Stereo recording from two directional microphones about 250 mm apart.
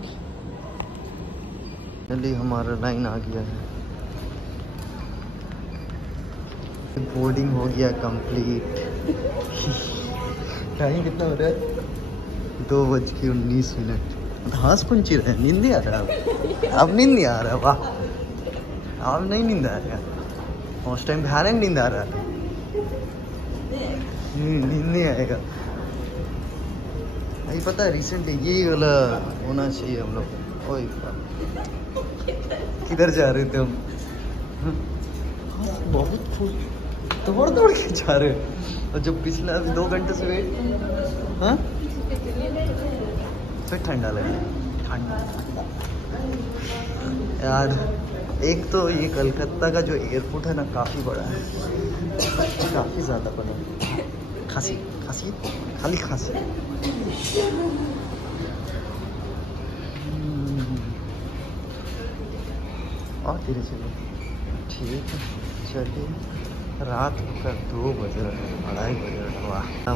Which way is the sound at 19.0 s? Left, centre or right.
Centre.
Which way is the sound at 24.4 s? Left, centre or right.
Centre.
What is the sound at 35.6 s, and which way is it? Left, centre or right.
Speech, left.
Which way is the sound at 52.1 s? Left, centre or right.
Left.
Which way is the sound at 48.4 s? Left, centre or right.
Centre.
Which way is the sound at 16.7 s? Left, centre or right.
Centre.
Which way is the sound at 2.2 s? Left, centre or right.
Centre.